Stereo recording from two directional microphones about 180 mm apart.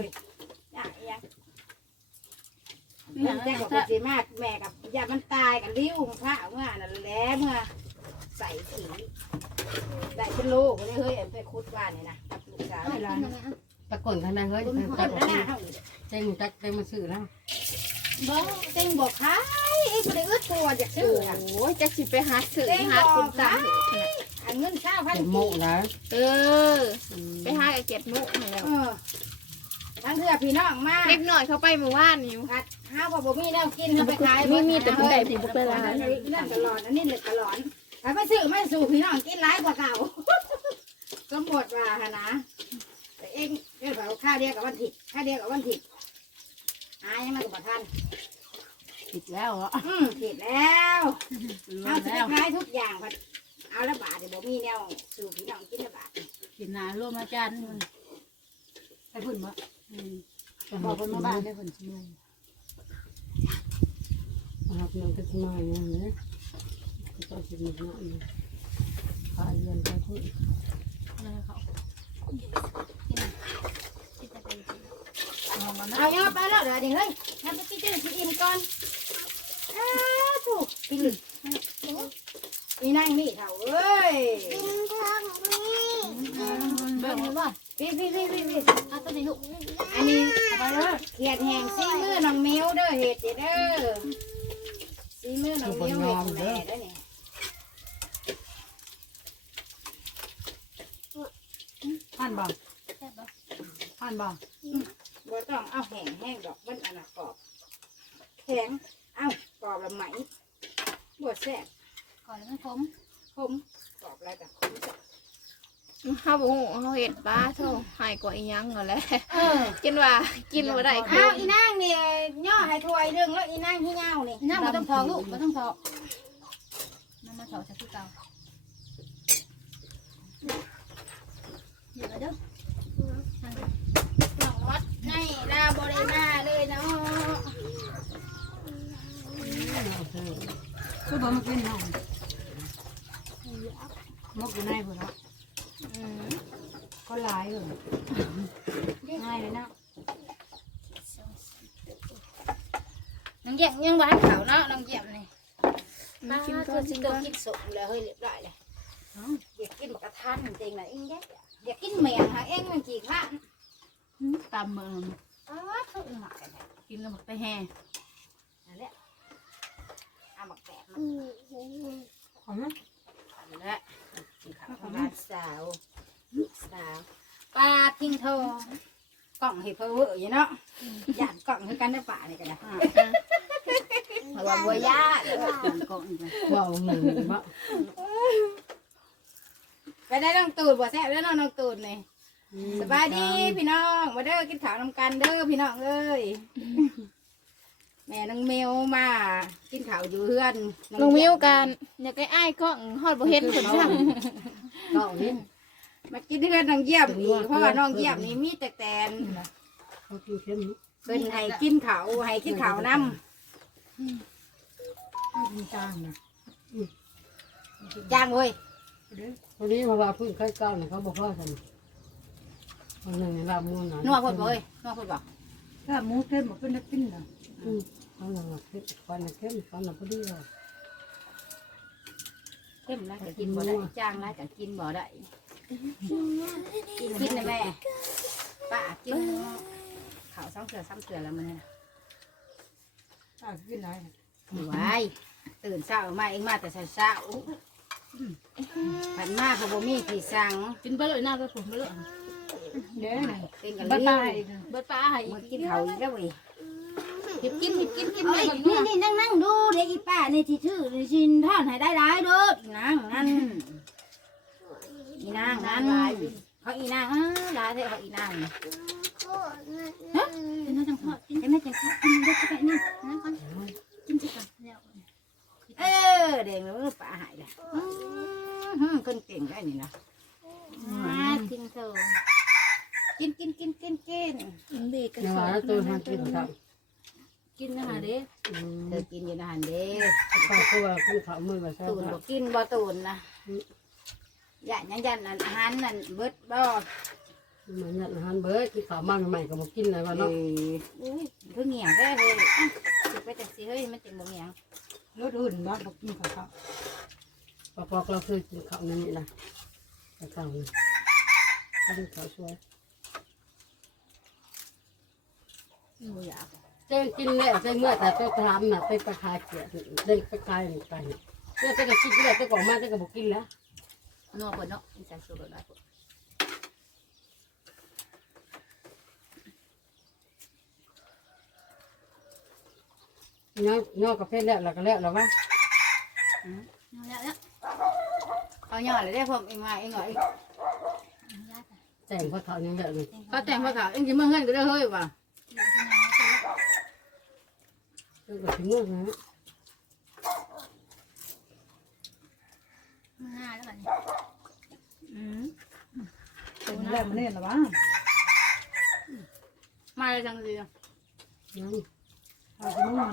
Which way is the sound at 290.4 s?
35° left (ahead or behind).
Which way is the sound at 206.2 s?
15° right (ahead or behind).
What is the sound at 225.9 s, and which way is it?
Speech, 35° left (ahead or behind).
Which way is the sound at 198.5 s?
20° right (ahead or behind).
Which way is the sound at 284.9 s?
50° left (ahead or behind).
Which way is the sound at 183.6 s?
25° right (ahead or behind).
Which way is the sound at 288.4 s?
5° left (ahead or behind).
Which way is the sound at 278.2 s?
15° right (ahead or behind).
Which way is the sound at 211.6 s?
10° right (ahead or behind).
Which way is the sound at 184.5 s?
15° right (ahead or behind).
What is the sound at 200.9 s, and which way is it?
Speech, 20° left (ahead or behind).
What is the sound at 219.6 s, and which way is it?
Speech, 45° left (ahead or behind).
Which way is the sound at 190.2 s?
20° right (ahead or behind).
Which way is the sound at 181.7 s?
30° right (ahead or behind).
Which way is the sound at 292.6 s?
10° right (ahead or behind).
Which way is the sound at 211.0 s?
Centre (ahead or behind).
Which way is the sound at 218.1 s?
10° right (ahead or behind).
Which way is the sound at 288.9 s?
5° right (ahead or behind).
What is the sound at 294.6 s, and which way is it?
Speech, 10° right (ahead or behind).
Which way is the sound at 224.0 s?
10° right (ahead or behind).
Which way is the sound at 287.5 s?
25° left (ahead or behind).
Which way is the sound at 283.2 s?
15° right (ahead or behind).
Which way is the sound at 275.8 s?
10° right (ahead or behind).